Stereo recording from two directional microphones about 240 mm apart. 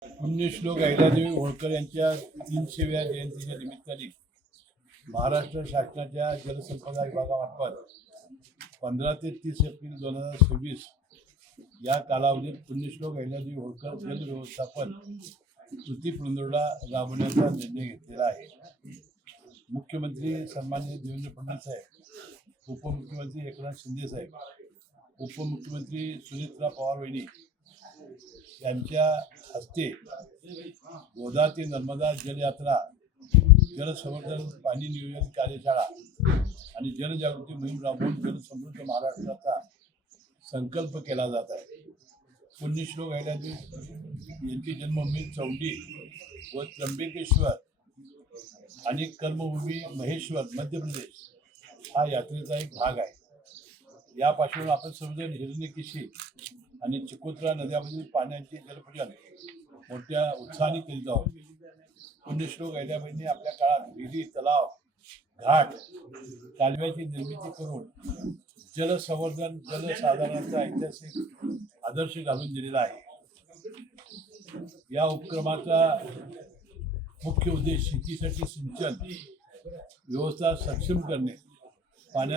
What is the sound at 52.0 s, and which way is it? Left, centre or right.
Speech, right.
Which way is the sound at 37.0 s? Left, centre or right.
Right.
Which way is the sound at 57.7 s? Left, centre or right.
Right.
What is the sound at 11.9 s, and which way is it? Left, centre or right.
A man's voice, right.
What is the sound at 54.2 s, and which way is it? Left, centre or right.
Speech, right.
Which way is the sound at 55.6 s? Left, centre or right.
Right.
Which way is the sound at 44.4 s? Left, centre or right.
Right.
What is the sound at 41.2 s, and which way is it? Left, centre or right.
Speech, right.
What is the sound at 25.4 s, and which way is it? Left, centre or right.
A man's voice, right.